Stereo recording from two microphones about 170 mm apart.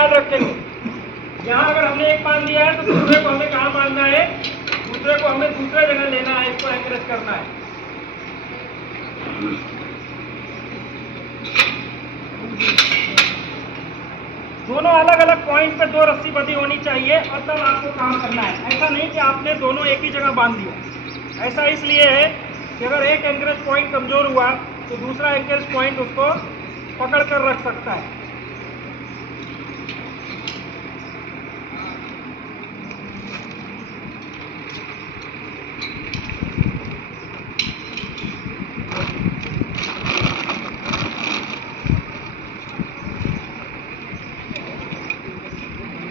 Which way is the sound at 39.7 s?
25° left (ahead or behind).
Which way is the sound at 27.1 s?
20° left (ahead or behind).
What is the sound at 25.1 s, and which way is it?
A man's voice, 20° left (ahead or behind).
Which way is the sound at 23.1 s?
20° left (ahead or behind).